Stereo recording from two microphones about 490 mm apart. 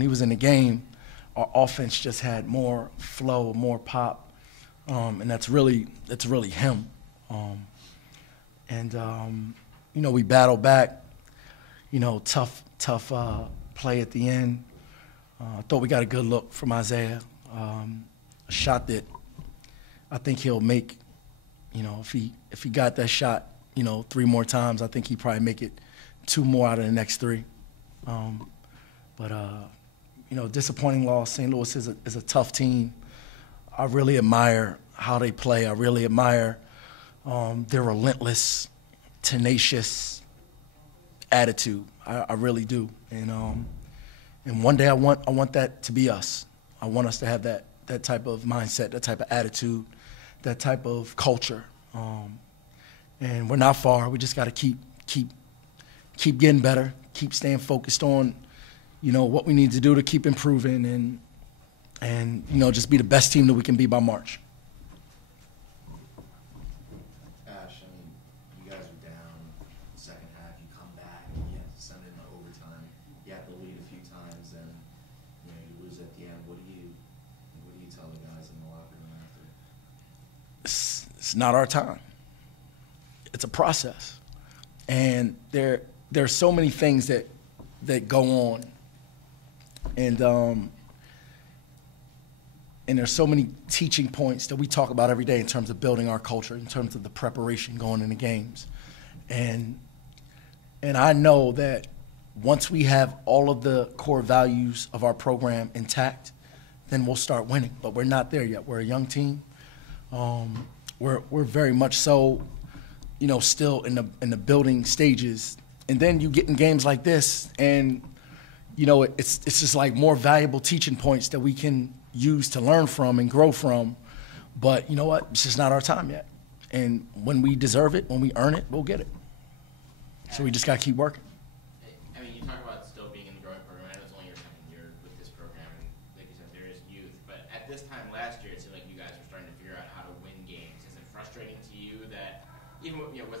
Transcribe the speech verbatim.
he was in the game, our offense just had more flow, more pop, um, and that's really that's really him. Um, and um, you know, we battled back. You know, tough tough uh, play at the end. Uh, I thought we got a good look from Isaiah, um, a shot that I think he'll make. You know, if he if he got that shot, you know, three more times, I think he'd probably make it two more out of the next three. Um, but. Uh, You know, disappointing loss. Saint Louis is a, is a tough team. I really admire how they play. I really admire um, their relentless, tenacious attitude. I, I really do. And um, and one day I want I want that to be us. I want us to have that that type of mindset, that type of attitude, that type of culture. Um, and we're not far. We just got to keep keep keep getting better. Keep staying focused on, you know, what we need to do to keep improving and, and you know, just be the best team that we can be by March. Ash, I mean, you guys are down second half. You come back, you have to send it into overtime. You have to lead a few times, and you know you lose at the end. What do you, what do you tell the guys in the locker room after? It's, it's not our time. It's a process, and there there are so many things that that go on. And um, and there's so many teaching points that we talk about every day in terms of building our culture, in terms of the preparation going into games. And and I know that once we have all of the core values of our program intact, then we'll start winning. But we're not there yet. We're a young team. Um, we're we're very much so, you know, still in the in the building stages. And then you get in games like this, and you know, it's it's just like more valuable teaching points that we can use to learn from and grow from. But you know what? It's just not our time yet. And when we deserve it, when we earn it, we'll get it. So we just got to keep working. I mean, you talk about still being in the growing program. I know it's only your second year with this program, and like you said, there is youth. But at this time last year, it seemed like you guys were starting to figure out how to win games. Is it frustrating to you that even you know with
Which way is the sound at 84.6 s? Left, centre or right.
Left.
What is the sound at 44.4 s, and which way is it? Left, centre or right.
Speech, left.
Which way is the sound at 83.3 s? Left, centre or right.
Left.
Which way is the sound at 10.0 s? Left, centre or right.
Left.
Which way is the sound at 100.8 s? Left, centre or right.
Left.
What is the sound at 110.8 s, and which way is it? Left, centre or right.
Speech, left.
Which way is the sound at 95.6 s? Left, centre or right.
Left.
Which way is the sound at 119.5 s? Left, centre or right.
Left.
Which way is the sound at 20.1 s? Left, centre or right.
Left.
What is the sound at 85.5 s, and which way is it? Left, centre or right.
A man's voice, left.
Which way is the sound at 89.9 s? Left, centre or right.
Left.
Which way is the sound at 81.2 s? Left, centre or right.
Left.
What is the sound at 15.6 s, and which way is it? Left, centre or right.
Speech, left.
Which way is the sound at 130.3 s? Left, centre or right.
Left.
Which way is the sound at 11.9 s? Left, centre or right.
Left.